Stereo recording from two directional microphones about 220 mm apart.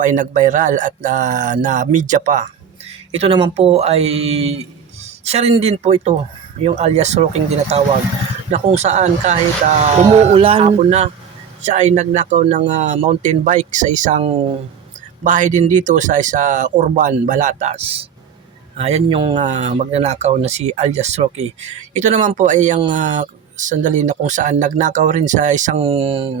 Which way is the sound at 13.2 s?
35° right (ahead or behind).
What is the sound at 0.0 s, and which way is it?
Speech, 35° right (ahead or behind).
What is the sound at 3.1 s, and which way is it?
Speech, 25° right (ahead or behind).